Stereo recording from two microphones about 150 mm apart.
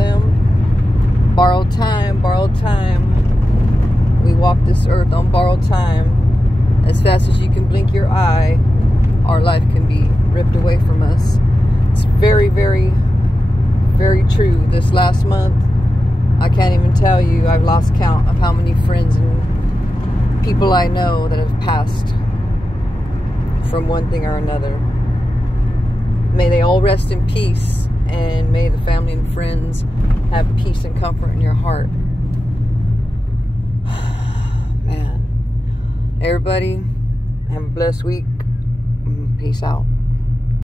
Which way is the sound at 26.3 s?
35° left (ahead or behind).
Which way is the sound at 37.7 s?
25° left (ahead or behind).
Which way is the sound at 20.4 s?
25° left (ahead or behind).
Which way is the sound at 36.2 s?
40° left (ahead or behind).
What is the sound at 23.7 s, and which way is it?
Speech, 30° left (ahead or behind).